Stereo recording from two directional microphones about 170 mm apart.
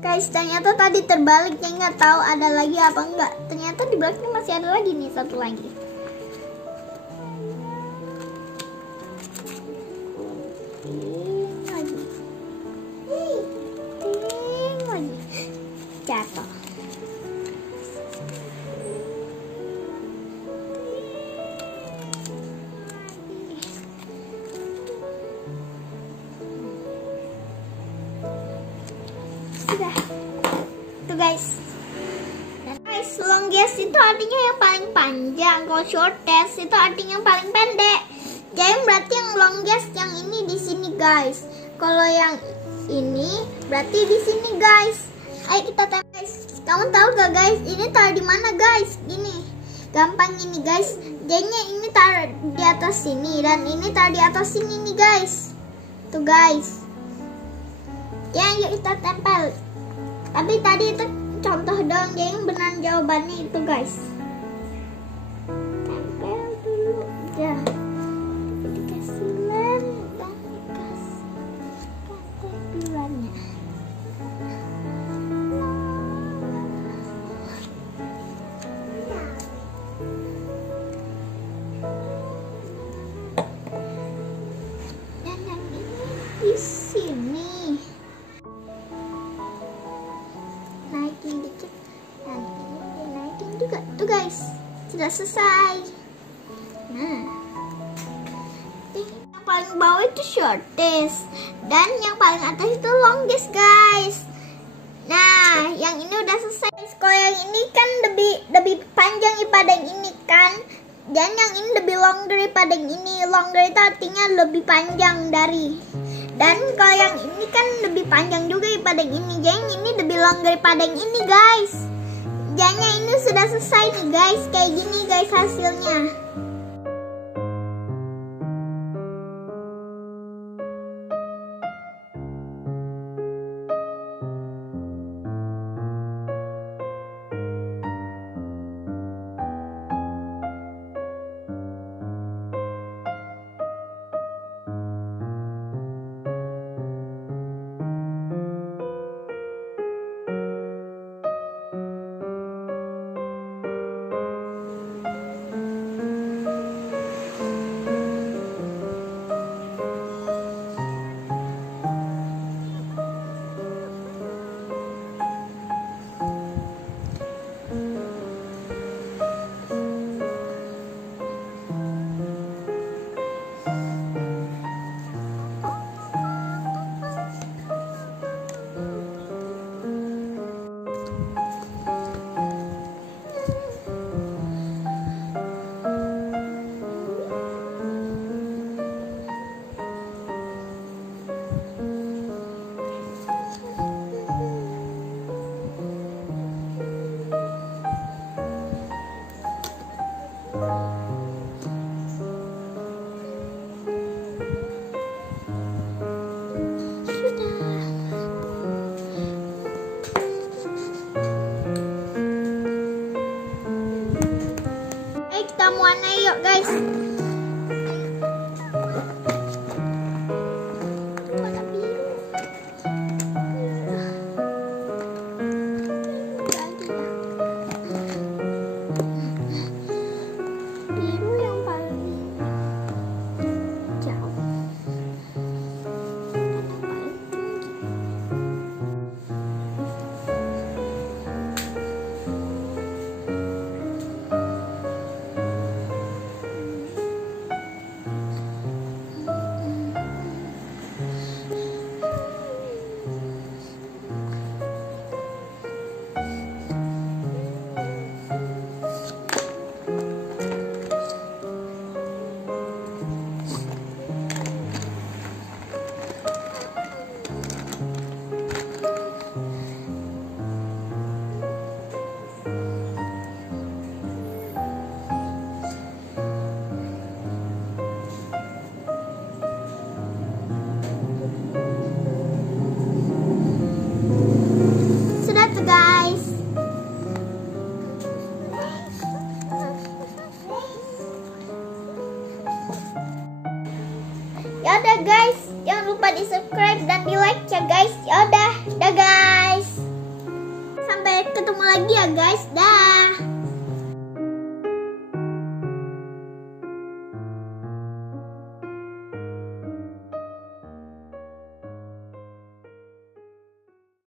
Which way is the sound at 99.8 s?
25° left (ahead or behind).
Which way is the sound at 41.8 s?
20° left (ahead or behind).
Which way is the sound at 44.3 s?
15° left (ahead or behind).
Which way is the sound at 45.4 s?
25° left (ahead or behind).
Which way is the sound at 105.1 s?
25° left (ahead or behind).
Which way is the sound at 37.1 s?
15° left (ahead or behind).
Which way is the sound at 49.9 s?
25° left (ahead or behind).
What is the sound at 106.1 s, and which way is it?
A child's voice, 25° left (ahead or behind).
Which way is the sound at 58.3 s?
25° left (ahead or behind).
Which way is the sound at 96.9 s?
25° left (ahead or behind).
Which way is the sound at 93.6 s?
25° left (ahead or behind).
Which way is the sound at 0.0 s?
20° left (ahead or behind).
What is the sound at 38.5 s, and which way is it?
A child's voice, 25° left (ahead or behind).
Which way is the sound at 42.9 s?
20° left (ahead or behind).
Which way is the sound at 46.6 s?
25° left (ahead or behind).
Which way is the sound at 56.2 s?
20° left (ahead or behind).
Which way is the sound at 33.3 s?
15° left (ahead or behind).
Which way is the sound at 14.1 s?
15° left (ahead or behind).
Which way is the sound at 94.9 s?
25° left (ahead or behind).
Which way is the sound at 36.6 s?
20° left (ahead or behind).